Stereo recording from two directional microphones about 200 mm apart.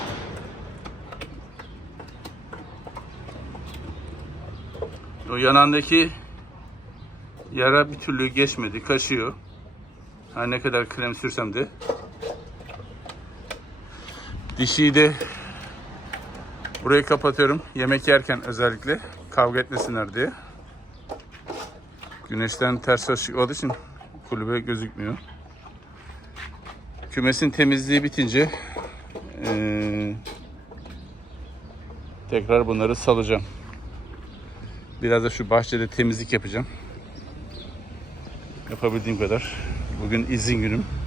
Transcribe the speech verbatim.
O yanandaki yara bir türlü geçmedi, kaşıyor. Her ne kadar krem sürsem de. Dişiyi de burayı kapatıyorum. Yemek yerken özellikle kavga etmesinler diye. Güneşten ters açık olduğu için kulübe gözükmüyor. Kümesin temizliği bitince ee, tekrar bunları salacağım. Biraz da şu bahçede temizlik yapacağım. Yapabildiğim kadar. Bugün izin günüm.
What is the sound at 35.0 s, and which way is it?
Speech, 10° left (ahead or behind).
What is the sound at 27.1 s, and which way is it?
Speech, 10° left (ahead or behind).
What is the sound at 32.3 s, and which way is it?
Speech, centre (ahead or behind).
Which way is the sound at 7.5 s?
10° left (ahead or behind).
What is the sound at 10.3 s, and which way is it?
Speech, 10° left (ahead or behind).